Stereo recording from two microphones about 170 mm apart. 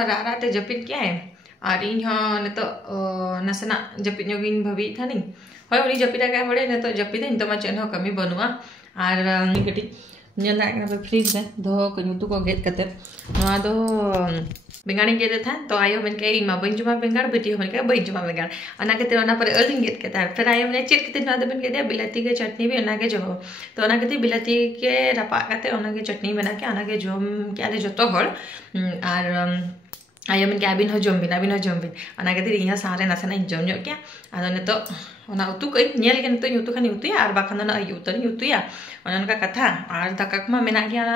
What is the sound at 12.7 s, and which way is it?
Speech, 45° right (ahead or behind).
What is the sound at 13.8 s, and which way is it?
A woman's voice, 15° right (ahead or behind).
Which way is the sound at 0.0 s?
Centre (ahead or behind).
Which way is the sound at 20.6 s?
5° right (ahead or behind).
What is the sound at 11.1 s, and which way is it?
Speech, 35° right (ahead or behind).